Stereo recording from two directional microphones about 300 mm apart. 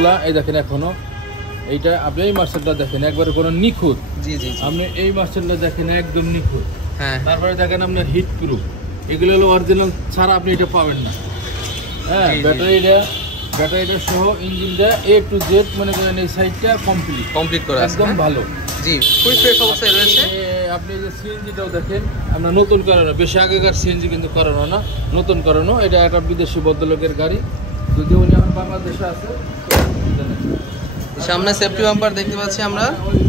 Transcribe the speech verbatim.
এই দেখেন এখনো এইটা আপনি এই মাস্টারটা দেখেন একবারে কোনো নিখুঁত। জি জি আপনি এই মাস্টারটা দেখেন একদম নিখুঁত। হ্যাঁ তারপরে দেখেন আপনার হিট প্রুফ, এগুলো হলো অরিজিনাল ছাড়া আপনি এটা পাবেন না। হ্যাঁ ব্যাটারিটা ব্যাটারিটা সহ ইঞ্জিনটা এ টু জেড মনে করেন এই সাইডটা কমপ্লিট কমপ্লিট করা একদম ভালো। জি ফুল ফ্রেশ অবস্থায় রয়েছে। আপনি যে সিএনজিটাও দেখেন আমরা নতুন করানো, বেশি আগেকার সিএনজি কিন্তু করানো না, নতুন করানো। এটা একটা বিদেশি ভদ্রলোকের গাড়ি, যদিও উনি আমার বাংলাদেশে আছে। সামনে সেফটি বাম্পার দেখতে পাচ্ছি আমরা।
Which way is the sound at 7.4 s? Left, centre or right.
Right.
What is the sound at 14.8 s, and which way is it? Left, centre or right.
Speech, right.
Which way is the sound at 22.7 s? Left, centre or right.
Right.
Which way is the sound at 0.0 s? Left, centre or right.
Centre.